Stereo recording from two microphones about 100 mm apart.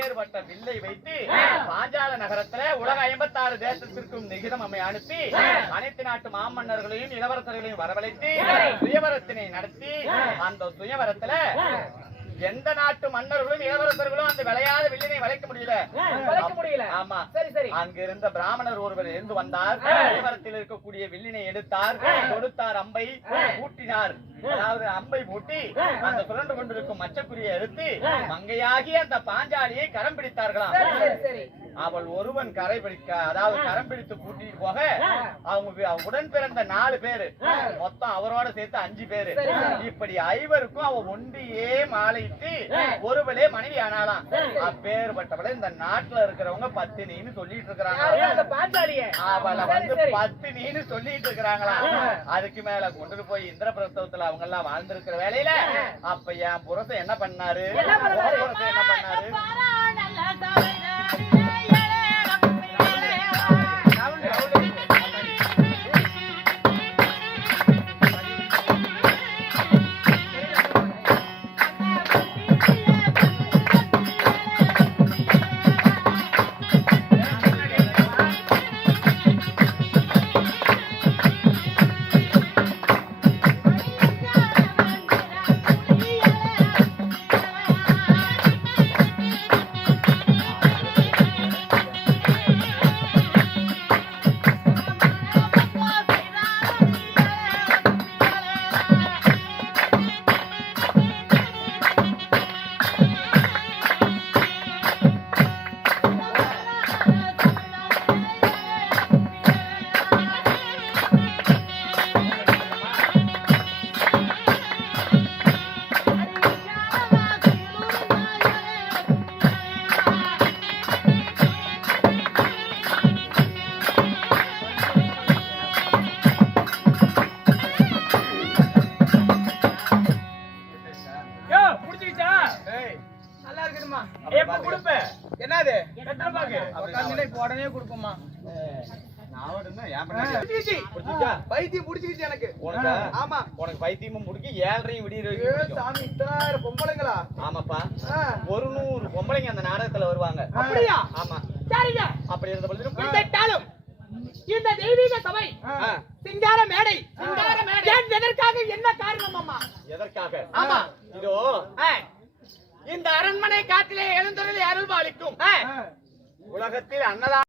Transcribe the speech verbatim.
ஏற்பட்ட வில்லை வைத்து பாஞ்சால நகரத்துல உலக ஐம்பத்தி ஆறு தேசத்திற்கும் நிகிதம் அம்மை அனுப்பி அனைத்து நாட்டு மாமன்னர்களையும் இளவரசர்களையும் வரவழைத்து சுயவரத்தினை நடத்தி அந்த சுயவரத்துல எந்த நாட்டு மன்னர்களும் இளவரசர்களும் அந்த விளையாத வில்லினை வளைக்க முடியல வளைக்க முடியல ஆமா சரி சரி அங்க இருந்த பிராமணர் ஒருவர் இருந்து வந்தார் சுயவரத்தில் இருக்கக்கூடிய வில்லினை எடுத்தார் கொடுத்தார் அம்பை பூட்டினார் அதாவது அம்பை பூட்டி அந்த சுழன்று கொண்டிருக்கும் மச்சக்குரியை எடுத்து மங்கையாகி அந்த பாஞ்சாலியை கரம் பிடித்தார்களாம் அவள் ஒருவன் கரை பிடிக்க அதாவது கரம் பிடித்து கூட்டிட்டு போக அவங்க உடன் பிறந்த நாலு பேரு மொத்தம் அவரோட சேர்த்து அஞ்சு பேரு இப்படி ஐவருக்கும் அவ ஒன்றியே மாலையிட்டு ஒருவளே மனைவி ஆனாலாம் அப்பேற்பட்டவளை இந்த நாட்டுல இருக்கிறவங்க பத்தினின்னு சொல்லிட்டு இருக்கிறாங்க அவளை வந்து பத்தினின்னு சொல்லிட்டு இருக்கிறாங்களா அதுக்கு மேல கொண்டு போய் இந்திரபிரஸ்தவத்துல அவங்க எல்லாம் வாழ்ந்திருக்கிற வேலையில அப்ப என் புருஷன் என்ன பண்ணாரு என்ன பண்ணாரு உடனே கொடுப்போமா பைத்தியம் புடிச்சிருச்சு எனக்கு ஆமா உனக்கு பைத்தியமும் முடிக்க ஏழரையும் விடிய சாமி இத்தனை பொம்பளைங்களா ஆமாப்பா ஒரு நூறு பொம்பளைங்க அந்த நாடகத்துல வருவாங்க அப்படியா ஆமா சரிங்க அப்படி இருந்த பொழுது இந்த தெய்வீக சபை சிங்கார மேடை சிங்கார மேடை எதற்காக என்ன காரணம் அம்மா எதற்காக ஆமா இதோ இந்த அரண்மனை காட்டிலே எழுந்தருளி அருள்பாலிக்கும் உலகத்தில் அன்னதானம்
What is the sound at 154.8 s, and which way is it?
Speech, 5° right (ahead or behind).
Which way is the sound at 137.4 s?
5° right (ahead or behind).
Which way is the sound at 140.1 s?
20° right (ahead or behind).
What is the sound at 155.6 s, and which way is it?
Speech, 20° right (ahead or behind).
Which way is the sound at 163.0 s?
45° right (ahead or behind).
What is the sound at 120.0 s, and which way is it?
Music, 10° right (ahead or behind).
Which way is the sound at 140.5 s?
Centre (ahead or behind).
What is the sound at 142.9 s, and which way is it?
Speech, 5° right (ahead or behind).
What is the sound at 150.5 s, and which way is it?
Speech, 20° right (ahead or behind).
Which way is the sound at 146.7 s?
10° right (ahead or behind).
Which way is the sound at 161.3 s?
20° right (ahead or behind).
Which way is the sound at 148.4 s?
Centre (ahead or behind).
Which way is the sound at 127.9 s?
15° right (ahead or behind).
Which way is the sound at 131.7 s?
10° right (ahead or behind).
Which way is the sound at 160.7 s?
35° right (ahead or behind).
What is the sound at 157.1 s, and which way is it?
Speech, 15° right (ahead or behind).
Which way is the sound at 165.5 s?
15° right (ahead or behind).